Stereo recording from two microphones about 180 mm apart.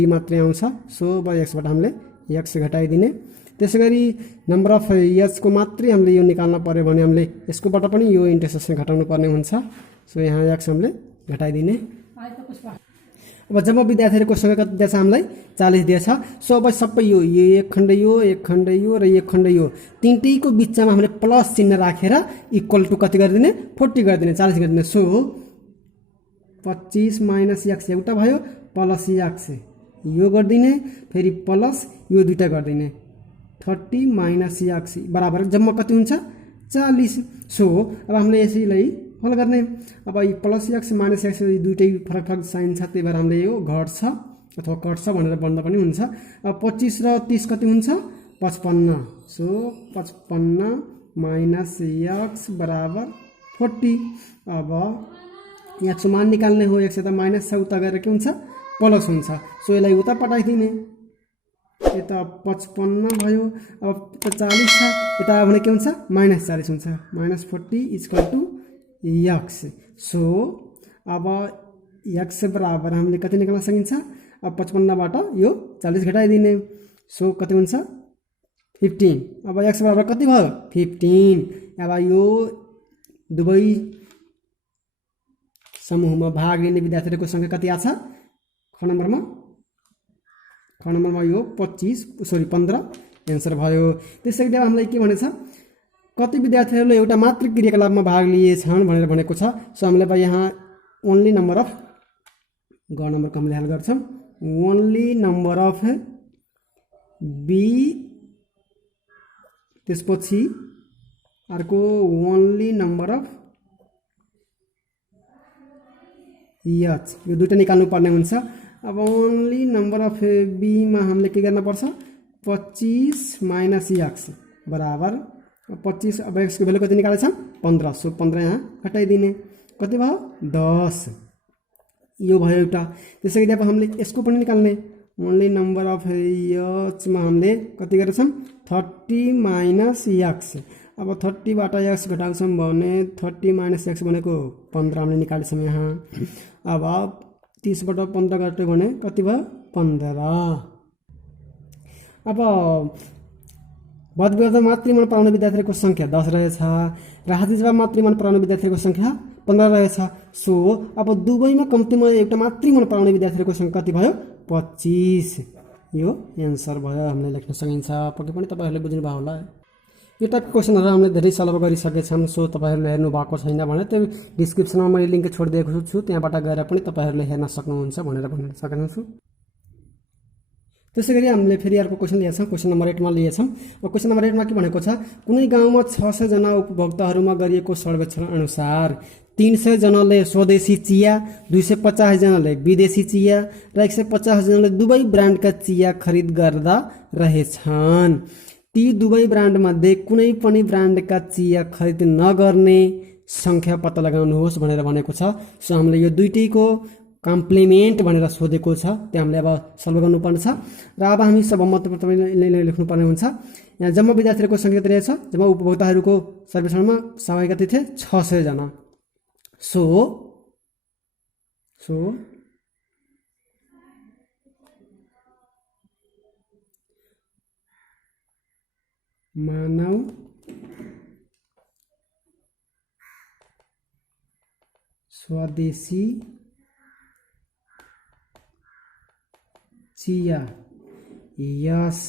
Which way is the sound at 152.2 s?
40° left (ahead or behind).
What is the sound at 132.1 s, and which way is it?
Mantra, 50° left (ahead or behind).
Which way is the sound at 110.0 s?
50° left (ahead or behind).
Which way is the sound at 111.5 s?
50° left (ahead or behind).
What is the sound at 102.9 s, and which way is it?
Speech, 50° left (ahead or behind).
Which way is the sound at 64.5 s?
Centre (ahead or behind).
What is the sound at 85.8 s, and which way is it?
Speech, 40° left (ahead or behind).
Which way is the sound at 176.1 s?
20° left (ahead or behind).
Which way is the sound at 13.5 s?
50° left (ahead or behind).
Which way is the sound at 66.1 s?
50° left (ahead or behind).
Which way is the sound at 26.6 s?
55° left (ahead or behind).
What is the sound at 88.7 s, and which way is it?
Speech, 55° left (ahead or behind).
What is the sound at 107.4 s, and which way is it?
Speech, 50° left (ahead or behind).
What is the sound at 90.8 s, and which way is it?
Speech, 55° left (ahead or behind).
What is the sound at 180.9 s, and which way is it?
Speech, 50° left (ahead or behind).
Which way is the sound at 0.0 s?
50° left (ahead or behind).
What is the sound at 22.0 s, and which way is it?
A woman's voice, 50° left (ahead or behind).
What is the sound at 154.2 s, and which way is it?
A man's voice, 40° left (ahead or behind).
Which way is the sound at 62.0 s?
55° left (ahead or behind).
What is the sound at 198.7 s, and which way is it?
Speech, 50° left (ahead or behind).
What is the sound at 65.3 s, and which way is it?
A woman's voice, 50° left (ahead or behind).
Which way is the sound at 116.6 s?
50° left (ahead or behind).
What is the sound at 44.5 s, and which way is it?
A woman's voice, 55° left (ahead or behind).